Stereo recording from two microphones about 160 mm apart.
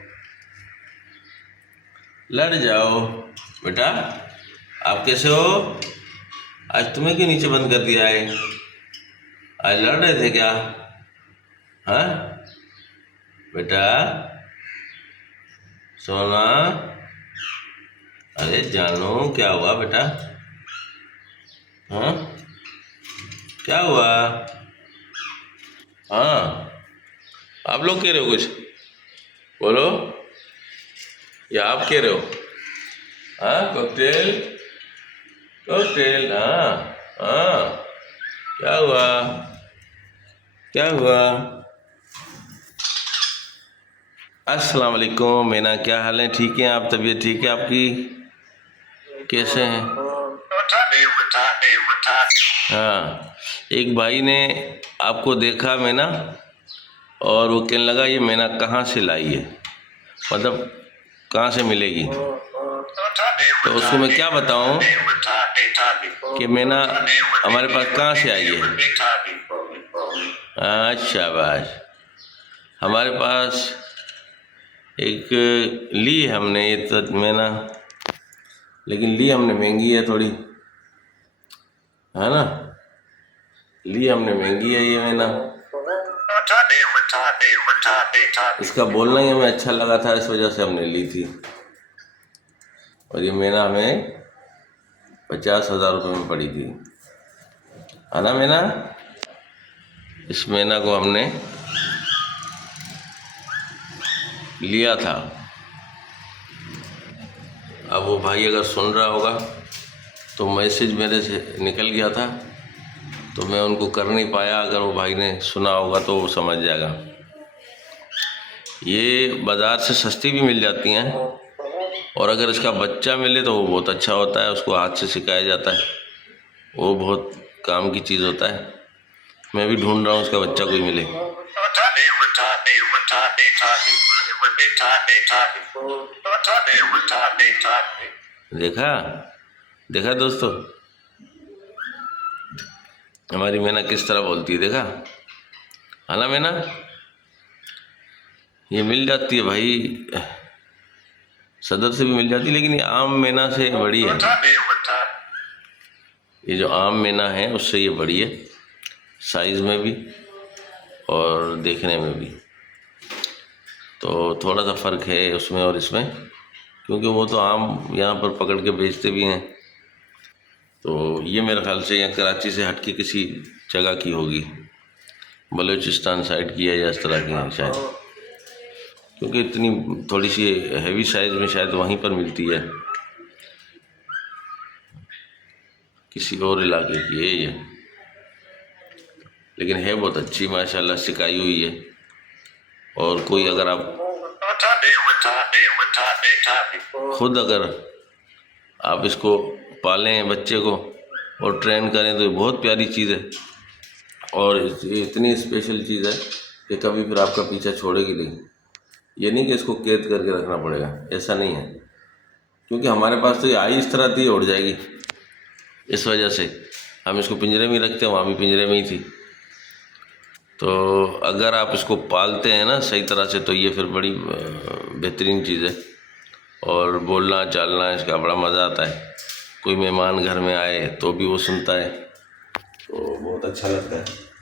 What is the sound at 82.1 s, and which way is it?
A man's voice, 25° left (ahead or behind).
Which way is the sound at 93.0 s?
25° left (ahead or behind).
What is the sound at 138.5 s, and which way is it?
A man's voice, 10° left (ahead or behind).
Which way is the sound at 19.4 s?
15° left (ahead or behind).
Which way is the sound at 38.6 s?
5° left (ahead or behind).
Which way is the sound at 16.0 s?
15° left (ahead or behind).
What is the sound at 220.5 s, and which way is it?
Speech, 5° left (ahead or behind).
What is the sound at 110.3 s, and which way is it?
Speech, 15° left (ahead or behind).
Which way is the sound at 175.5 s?
5° left (ahead or behind).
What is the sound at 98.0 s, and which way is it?
Speech, 25° left (ahead or behind).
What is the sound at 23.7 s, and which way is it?
A man's voice, 15° left (ahead or behind).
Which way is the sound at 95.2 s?
20° left (ahead or behind).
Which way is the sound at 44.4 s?
15° left (ahead or behind).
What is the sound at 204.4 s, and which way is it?
Speech, 10° left (ahead or behind).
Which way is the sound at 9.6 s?
20° left (ahead or behind).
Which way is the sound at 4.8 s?
15° left (ahead or behind).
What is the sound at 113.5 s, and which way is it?
Speech, 10° left (ahead or behind).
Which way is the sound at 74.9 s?
Centre (ahead or behind).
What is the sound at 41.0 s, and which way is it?
Speech, 30° left (ahead or behind).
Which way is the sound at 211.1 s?
15° left (ahead or behind).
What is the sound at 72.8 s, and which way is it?
Speech, 5° left (ahead or behind).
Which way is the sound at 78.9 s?
30° left (ahead or behind).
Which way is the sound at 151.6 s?
20° left (ahead or behind).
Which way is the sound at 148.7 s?
Centre (ahead or behind).